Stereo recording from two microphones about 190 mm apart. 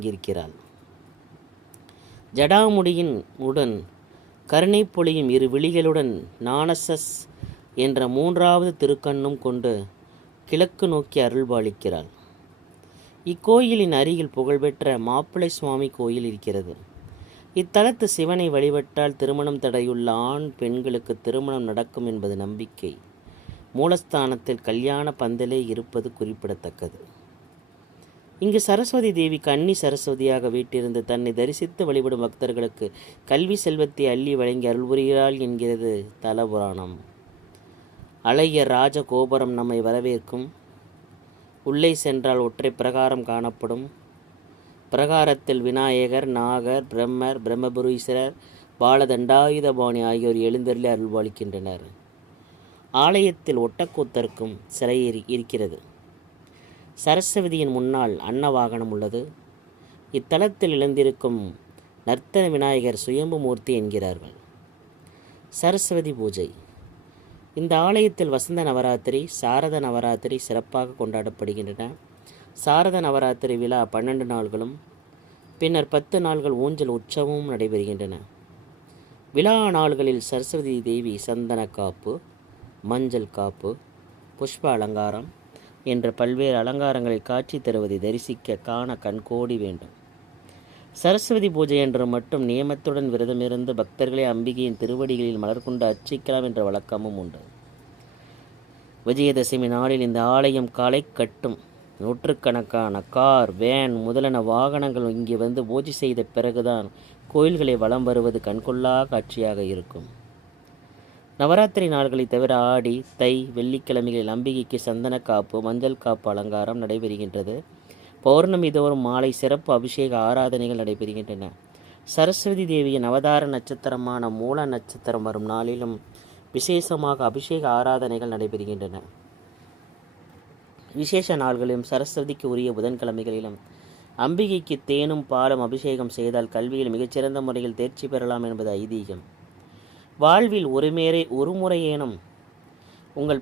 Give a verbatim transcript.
இருக்கிறாள். ஜடாமுடியின் உடன் கருணை பொழியும் இரு விழிகளுடன் நானசஸ் என்ற மூன்றாவது திருக்கண்ணும் கொண்டு கிழக்கு நோக்கி அருள்பாலிக்கிறாள். இக்கோயிலின் அருகில் புகழ்பெற்ற மாப்பிள்ளை சுவாமி கோயில் இருக்கிறது. இத்தலத்து சிவனை வழிபட்டால் திருமணம் தடையுள்ள ஆண் பெண்களுக்கு திருமணம் நடக்கும் என்பது நம்பிக்கை. மூலஸ்தானத்தில் கல்யாண பந்தலே இருப்பது குறிப்பிடத்தக்கது. இங்கு சரஸ்வதி தேவி கன்னி சரஸ்வதியாக வீட்டிருந்து தன்னை தரிசித்து வழிபடும் பக்தர்களுக்கு கல்வி செல்வத்தை அள்ளி வழங்கி அருள்புரிகிறாள் என்கிறது தல புராணம். அழகிய ராஜ கோபுரம் நம்மை வரவேற்கும். உள்ளே சென்றால் ஒற்றை பிரகாரம் காணப்படும். பிரகாரத்தில் விநாயகர், நாகர், பிரம்மர், பிரம்மபுரீஸ்வரர், பாலதண்டாயுதபாணி ஆகியோர் எழுந்தருளி அருள்பாலிக்கின்றனர். ஆலயத்தில் ஒட்டக்கூத்தருக்கும் சிலை இருக்கிறது. சரஸ்வதியின் முன்னால் அன்னவாகனம் உள்ளது. இத்தலத்தில் எழுந்திருக்கும் நர்த்தன விநாயகர் சுயம்பு மூர்த்தி என்கிறார்கள். சரஸ்வதி பூஜை. இந்த ஆலயத்தில் வசந்த நவராத்திரி, சாரத நவராத்திரி சிறப்பாக கொண்டாடப்படுகின்றன. சாரத நவராத்திரி விழா பன்னெண்டு நாள்களும் பின்னர் பத்து நாள்கள் ஊஞ்சல் உற்சவமும் நடைபெறுகின்றன. விழா நாள்களில் சரஸ்வதி தேவி சந்தன காப்பு, மஞ்சள் காப்பு, புஷ்ப அலங்காரம் என்ற பல்வேறு அலங்காரங்களில் காட்சி தருவதை தரிசிக்க காண கண்கோடி வேண்டும். சரஸ்வதி பூஜை என்று மட்டும் நியமத்துடன் விரதமிருந்து பக்தர்களே அம்பிகையின் திருவடிகளில் மலர் கொண்டு அர்ச்சிக்கலாம் என்ற வழக்கமும் உண்டு. விஜயதசமி நாளில் இந்த ஆலயம் காலை கட்டும். நூற்றுக்கணக்கான கார், வேன் முதலான வாகனங்கள் இங்கே வந்து பூஜை செய்த பிறகுதான் கோயில்களை வலம் வருவது கண்கொள்ளா காட்சியாக இருக்கும். நவராத்திரி நாள்களை தவிர ஆடி, தை, வெள்ளிக்கிழமைகளில் அம்பிகைக்கு சந்தன காப்பு, மஞ்சள் காப்பு அலங்காரம் நடைபெறுகின்றது. பௌர்ணமி தோறும் மாலை சிறப்பு அபிஷேக ஆராதனைகள் நடைபெறுகின்றன. சரஸ்வதி தேவியின் அவதார நட்சத்திரமான மூல நட்சத்திரம் வரும் நாளிலும் விசேஷமாக அபிஷேக ஆராதனைகள் நடைபெறுகின்றன. விசேஷ நாள்களிலும் சரஸ்வதிக்கு உரிய புதன்கிழமைகளிலும் அம்பிகைக்கு தேனும் பாலும் அபிஷேகம் செய்தால் கல்வியில் மிகச்சிறந்த முறையில் தேர்ச்சி பெறலாம் என்பது ஐதீகம். வாழ்வில் ஒருமேரை ஒரு முறையேனும் உங்கள்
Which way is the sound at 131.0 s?
30° right (ahead or behind).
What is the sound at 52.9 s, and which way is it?
Speech, 45° right (ahead or behind).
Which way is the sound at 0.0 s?
40° right (ahead or behind).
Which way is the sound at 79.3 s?
50° right (ahead or behind).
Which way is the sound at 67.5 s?
50° right (ahead or behind).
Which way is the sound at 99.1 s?
35° right (ahead or behind).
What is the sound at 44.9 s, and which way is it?
Speech, 45° right (ahead or behind).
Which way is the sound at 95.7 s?
35° right (ahead or behind).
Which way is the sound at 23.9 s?
40° right (ahead or behind).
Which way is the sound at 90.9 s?
35° right (ahead or behind).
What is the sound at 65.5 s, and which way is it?
Speech, 45° right (ahead or behind).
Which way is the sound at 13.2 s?
40° right (ahead or behind).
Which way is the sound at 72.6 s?
50° right (ahead or behind).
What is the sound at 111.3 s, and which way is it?
Speech, 35° right (ahead or behind).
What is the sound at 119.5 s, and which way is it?
Speech, 35° right (ahead or behind).